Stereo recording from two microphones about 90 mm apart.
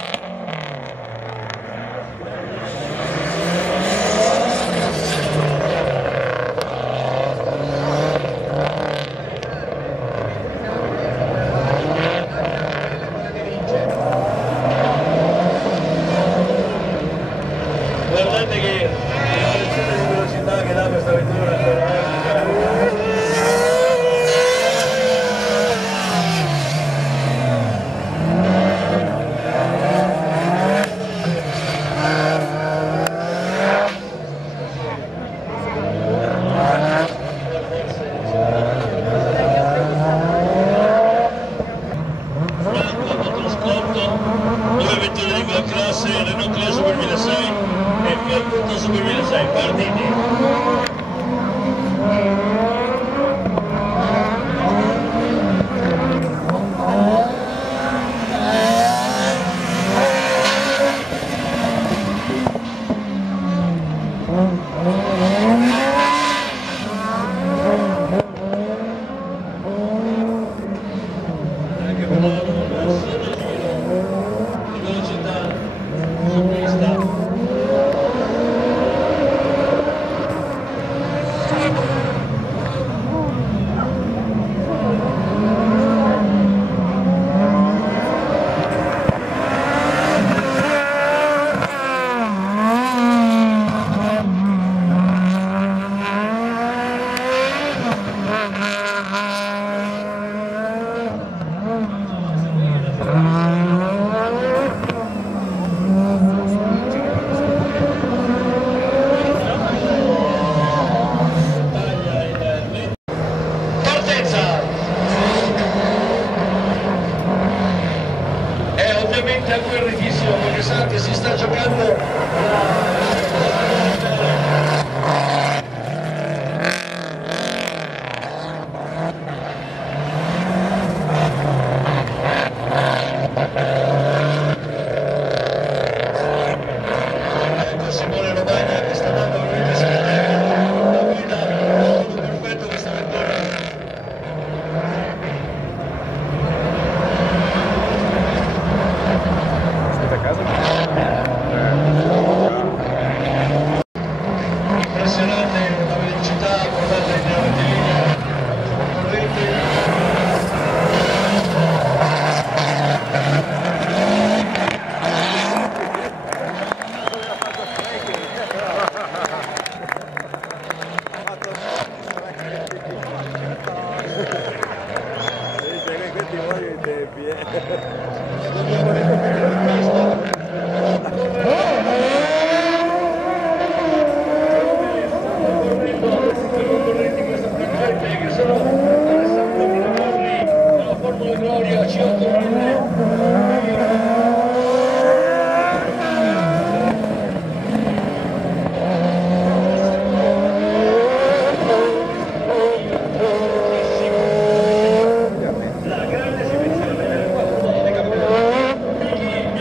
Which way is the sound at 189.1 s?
10° left (ahead or behind).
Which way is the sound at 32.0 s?
Centre (ahead or behind).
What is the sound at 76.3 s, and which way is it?
Vehicle, centre (ahead or behind).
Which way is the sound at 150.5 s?
Centre (ahead or behind).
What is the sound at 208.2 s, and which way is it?
Vehicle, centre (ahead or behind).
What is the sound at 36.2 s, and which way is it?
Vehicle, centre (ahead or behind).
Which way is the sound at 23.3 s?
Centre (ahead or behind).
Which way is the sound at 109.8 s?
5° right (ahead or behind).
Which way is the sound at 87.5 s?
25° left (ahead or behind).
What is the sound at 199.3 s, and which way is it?
Vehicle, centre (ahead or behind).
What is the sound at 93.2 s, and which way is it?
Vehicle, centre (ahead or behind).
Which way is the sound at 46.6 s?
5° right (ahead or behind).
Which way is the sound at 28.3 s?
Centre (ahead or behind).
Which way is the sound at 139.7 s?
Centre (ahead or behind).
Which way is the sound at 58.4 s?
Centre (ahead or behind).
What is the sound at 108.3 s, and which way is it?
Vehicle, 10° right (ahead or behind).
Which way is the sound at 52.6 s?
20° left (ahead or behind).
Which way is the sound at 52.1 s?
5° left (ahead or behind).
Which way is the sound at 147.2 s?
5° right (ahead or behind).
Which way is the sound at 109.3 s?
15° right (ahead or behind).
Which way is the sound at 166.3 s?
30° right (ahead or behind).